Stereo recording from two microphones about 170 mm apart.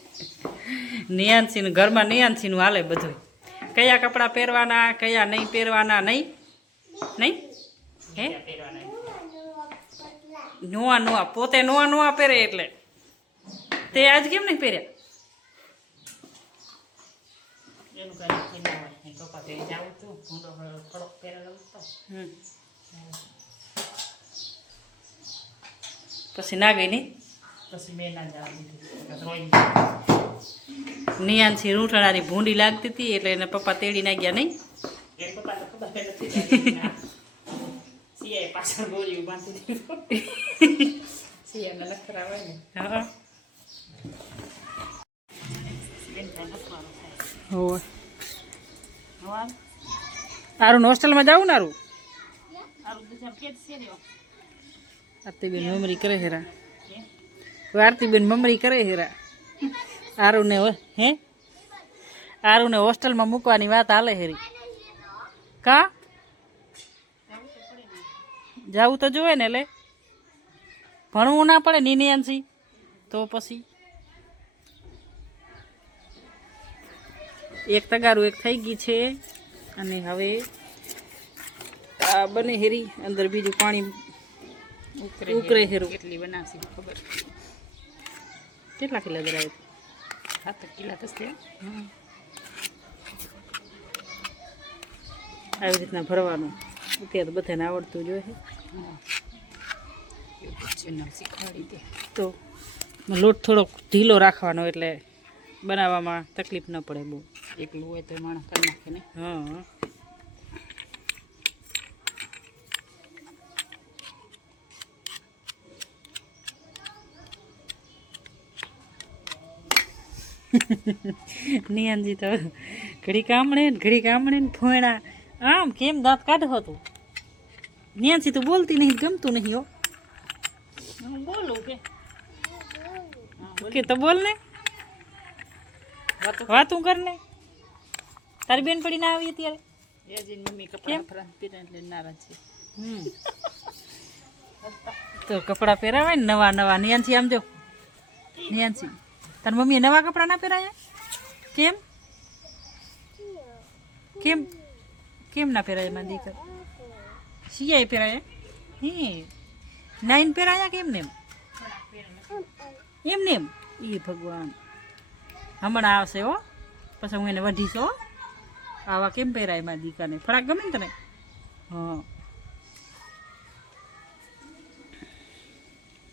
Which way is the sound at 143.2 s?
60° left (ahead or behind).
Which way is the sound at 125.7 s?
Centre (ahead or behind).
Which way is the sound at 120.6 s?
10° right (ahead or behind).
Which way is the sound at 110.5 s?
85° left.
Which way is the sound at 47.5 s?
5° right (ahead or behind).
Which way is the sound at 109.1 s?
5° right (ahead or behind).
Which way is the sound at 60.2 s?
15° right (ahead or behind).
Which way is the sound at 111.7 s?
5° left (ahead or behind).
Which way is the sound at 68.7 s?
15° right (ahead or behind).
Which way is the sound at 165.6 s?
10° right (ahead or behind).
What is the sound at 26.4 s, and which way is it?
Speech, 5° left (ahead or behind).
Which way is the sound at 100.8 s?
70° left (ahead or behind).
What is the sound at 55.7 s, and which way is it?
Speech, 40° right (ahead or behind).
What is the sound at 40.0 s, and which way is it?
Speech, 5° left (ahead or behind).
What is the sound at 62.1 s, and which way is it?
A woman's voice, 10° right (ahead or behind).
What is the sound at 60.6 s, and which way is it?
Speech, 35° right (ahead or behind).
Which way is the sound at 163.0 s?
15° right (ahead or behind).